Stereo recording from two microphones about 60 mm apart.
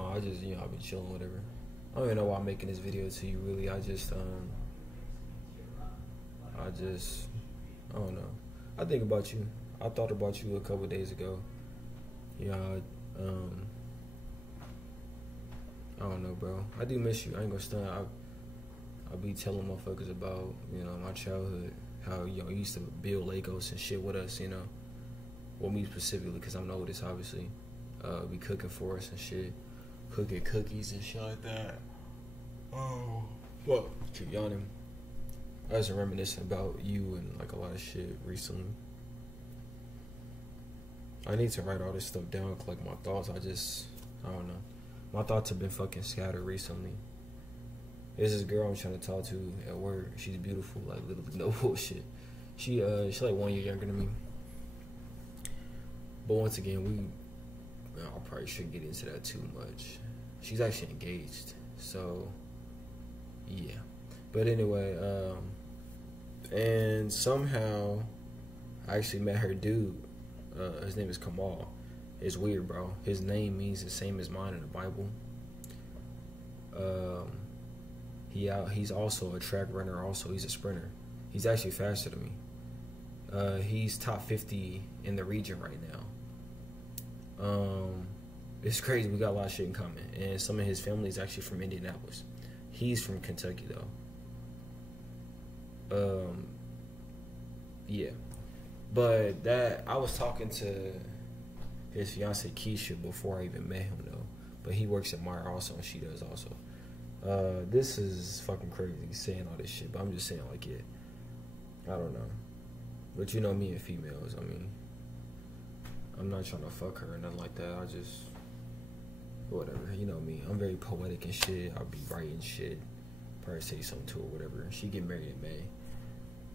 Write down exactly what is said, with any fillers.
I just, you know, I've been chilling, whatever. I don't even know why I'm making this video to you, really. I just, um, I just, I don't know. I think about you. I thought about you a couple days ago. Yeah, I, um, I don't know, bro. I do miss you. I ain't gonna stunt. I, I be telling motherfuckers about, you know, my childhood, how, you know, you used to build Legos and shit with us, you know. Well, me specifically, because I'm the oldest, obviously. Uh, be cooking for us and shit. Cooking cookies and shit like that. Oh, well, keep yawning. I was reminiscing about you and, like, a lot of shit recently. I need to write all this stuff down, collect my thoughts. I just, I don't know. My thoughts have been fucking scattered recently. There's this girl I'm trying to talk to at work. She's beautiful, like, literally no bullshit. She, uh, she's like one year younger than me. But once again, we, I probably shouldn't get into that too much. She's actually engaged, so, yeah. But anyway, um, and somehow I actually met her dude. Uh, his name is Kamal. It's weird, bro. His name means the same as mine in the Bible. Um, he out. He's also a track runner. Also, he's a sprinter. He's actually faster than me. Uh, he's top fifty in the region right now. Um, it's crazy. We got a lot of shit in common. And some of his family is actually from Indianapolis. He's from Kentucky, though. Um, yeah. But that, I was talking to his fiance Keisha before I even met him, though. But he works at Meyer also, and she does also. Uh, this is fucking crazy saying all this shit, but I'm just saying, like, yeah. I don't know. But you know me and females, I mean, I'm not trying to fuck her or nothing like that. I just, whatever, you know me. I'm very poetic and shit. I'll be writing shit. Probably say something to her or whatever. She get married in May.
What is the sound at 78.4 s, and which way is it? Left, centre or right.
Speech, centre.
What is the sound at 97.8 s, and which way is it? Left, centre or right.
Speech, centre.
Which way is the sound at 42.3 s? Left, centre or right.
Centre.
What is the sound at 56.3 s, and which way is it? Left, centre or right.
Speech, centre.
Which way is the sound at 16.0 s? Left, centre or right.
Centre.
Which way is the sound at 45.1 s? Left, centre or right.
Centre.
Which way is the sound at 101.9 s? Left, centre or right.
Centre.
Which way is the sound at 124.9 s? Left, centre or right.
Centre.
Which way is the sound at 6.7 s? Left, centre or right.
Centre.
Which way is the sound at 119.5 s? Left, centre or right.
Centre.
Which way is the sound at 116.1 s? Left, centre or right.
Centre.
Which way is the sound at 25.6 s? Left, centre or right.
Centre.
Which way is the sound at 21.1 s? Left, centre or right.
Centre.